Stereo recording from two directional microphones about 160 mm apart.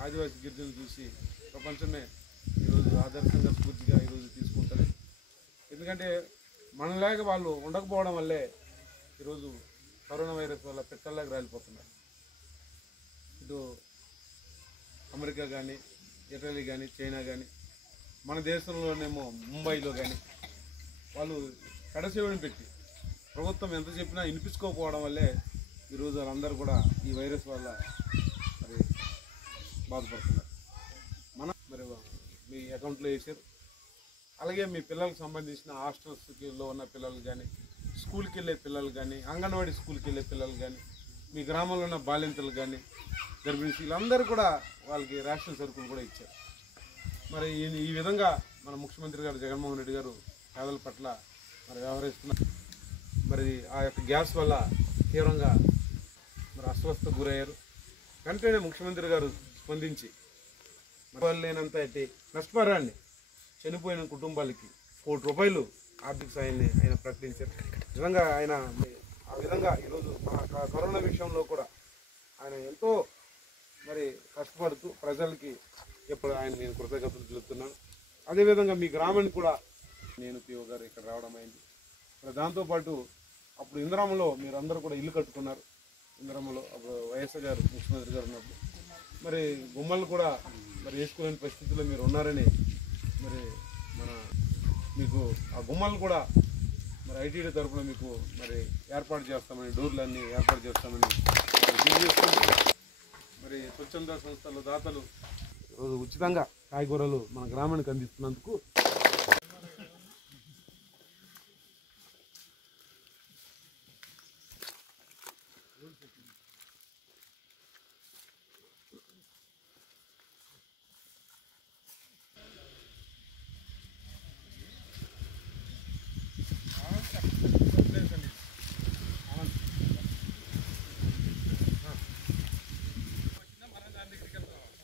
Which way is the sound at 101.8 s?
60° right (ahead or behind).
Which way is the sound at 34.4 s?
Centre (ahead or behind).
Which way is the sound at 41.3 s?
5° right (ahead or behind).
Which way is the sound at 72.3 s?
15° right (ahead or behind).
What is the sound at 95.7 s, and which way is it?
Speech, 15° right (ahead or behind).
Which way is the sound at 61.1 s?
10° right (ahead or behind).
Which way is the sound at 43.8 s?
10° right (ahead or behind).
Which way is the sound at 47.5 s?
5° left (ahead or behind).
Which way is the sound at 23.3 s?
5° right (ahead or behind).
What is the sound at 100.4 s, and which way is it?
Speech, 40° right (ahead or behind).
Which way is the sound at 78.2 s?
10° right (ahead or behind).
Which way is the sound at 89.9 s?
20° right (ahead or behind).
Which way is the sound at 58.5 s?
15° right (ahead or behind).